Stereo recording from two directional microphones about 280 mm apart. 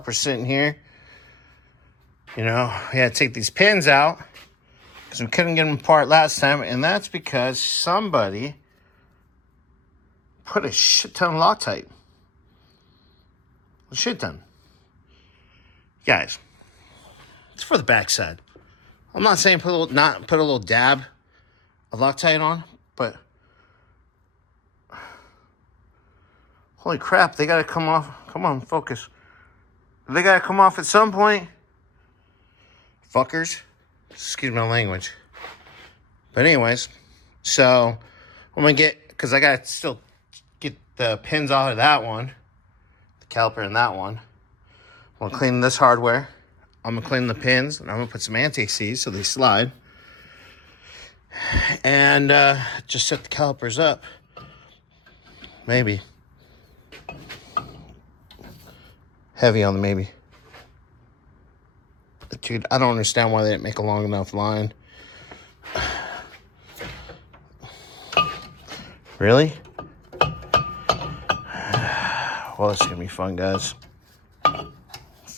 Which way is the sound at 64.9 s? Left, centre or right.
Centre.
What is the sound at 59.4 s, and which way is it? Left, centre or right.
Speech, centre.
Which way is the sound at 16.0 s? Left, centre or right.
Centre.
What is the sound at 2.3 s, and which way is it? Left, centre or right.
Speech, centre.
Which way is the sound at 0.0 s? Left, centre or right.
Centre.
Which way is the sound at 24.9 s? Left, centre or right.
Centre.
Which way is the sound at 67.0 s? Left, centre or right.
Centre.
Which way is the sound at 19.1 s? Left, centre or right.
Left.